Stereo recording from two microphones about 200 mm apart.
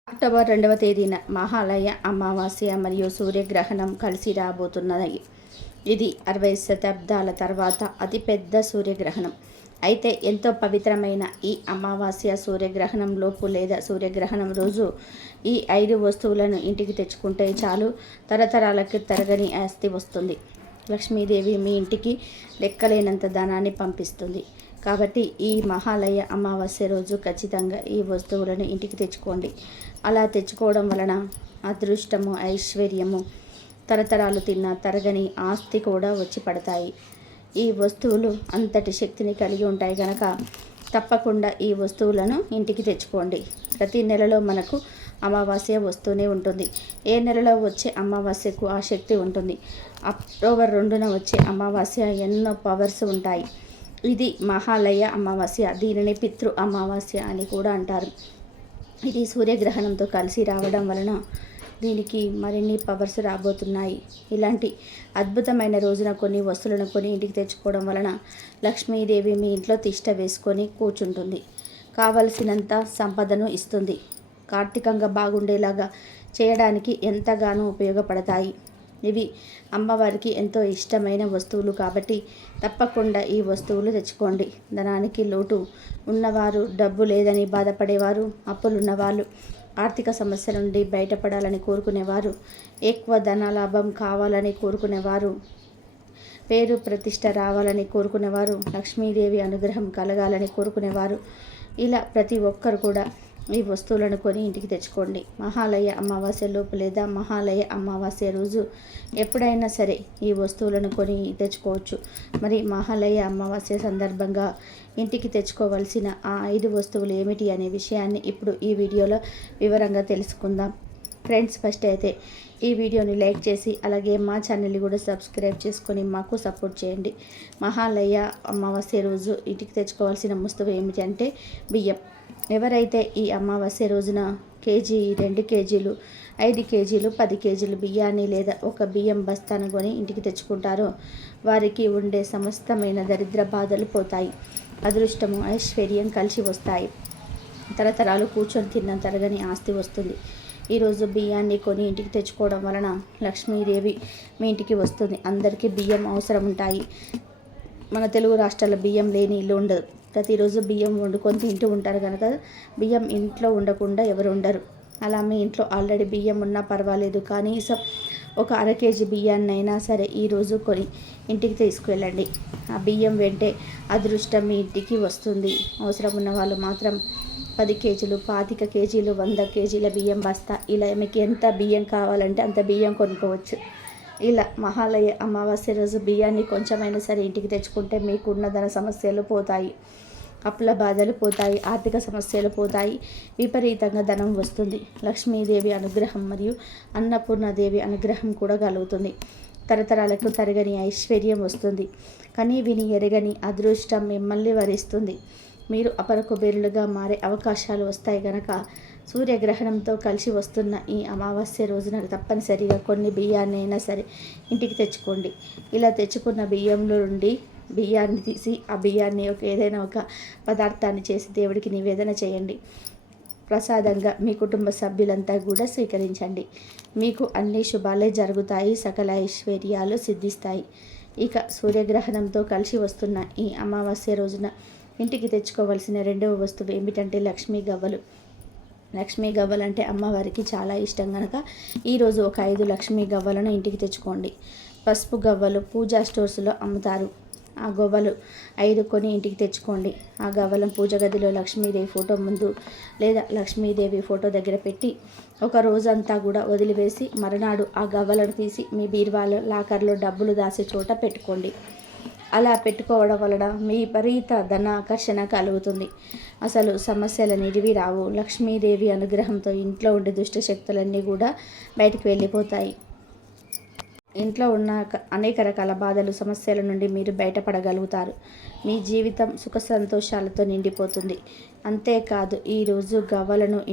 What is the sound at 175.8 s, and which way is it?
Speech, 15° left (ahead or behind).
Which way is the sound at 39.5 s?
15° left (ahead or behind).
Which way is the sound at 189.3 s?
50° left (ahead or behind).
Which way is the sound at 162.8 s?
15° left (ahead or behind).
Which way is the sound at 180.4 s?
55° left (ahead or behind).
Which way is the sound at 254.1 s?
35° left (ahead or behind).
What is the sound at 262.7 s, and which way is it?
A woman's voice, 55° left (ahead or behind).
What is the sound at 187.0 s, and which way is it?
A woman's voice, 55° left (ahead or behind).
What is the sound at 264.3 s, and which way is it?
A woman's voice, 10° left (ahead or behind).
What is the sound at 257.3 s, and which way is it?
Speech, 60° left (ahead or behind).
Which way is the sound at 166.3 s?
60° left (ahead or behind).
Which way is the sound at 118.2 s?
15° left (ahead or behind).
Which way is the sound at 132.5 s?
10° left (ahead or behind).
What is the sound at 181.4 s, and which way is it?
Speech, 15° left (ahead or behind).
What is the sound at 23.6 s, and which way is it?
A woman's voice, 15° left (ahead or behind).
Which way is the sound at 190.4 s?
15° left (ahead or behind).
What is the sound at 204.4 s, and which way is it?
A woman's voice, 15° left (ahead or behind).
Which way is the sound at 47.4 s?
15° left (ahead or behind).